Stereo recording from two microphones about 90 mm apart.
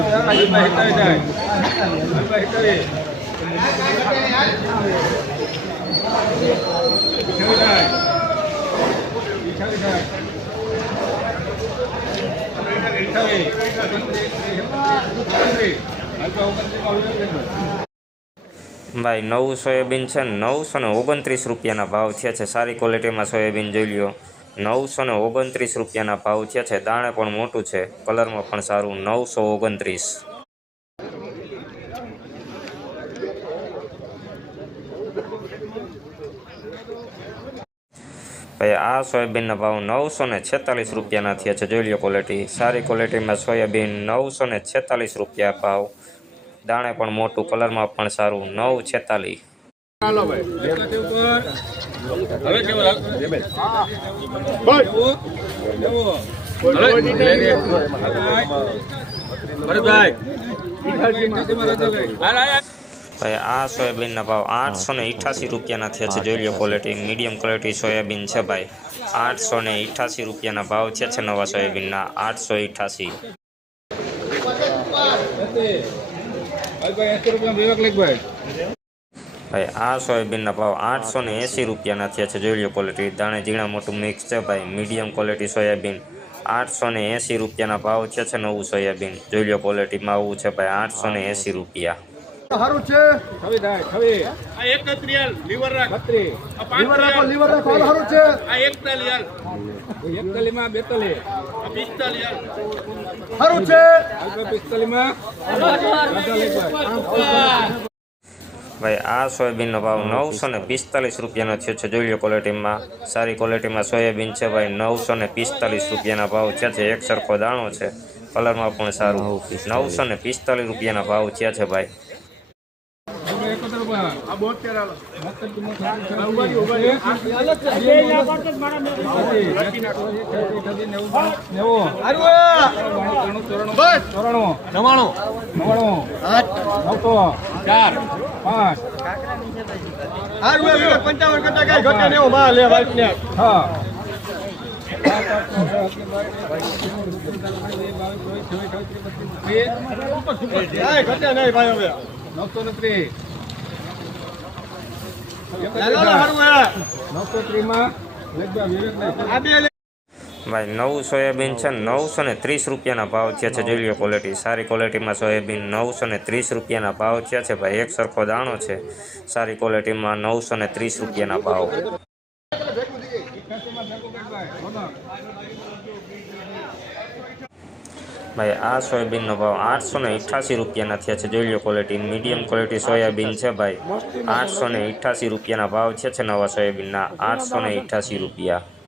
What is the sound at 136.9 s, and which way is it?
Speech, 25° left (ahead or behind).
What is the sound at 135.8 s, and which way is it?
A man's voice, 10° left (ahead or behind).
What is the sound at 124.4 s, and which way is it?
Speech, 20° left (ahead or behind).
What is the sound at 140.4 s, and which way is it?
A man's voice, 10° left (ahead or behind).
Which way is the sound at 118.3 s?
Centre (ahead or behind).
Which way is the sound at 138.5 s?
20° left (ahead or behind).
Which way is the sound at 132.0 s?
10° left (ahead or behind).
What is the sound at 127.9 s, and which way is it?
Speech, 30° left (ahead or behind).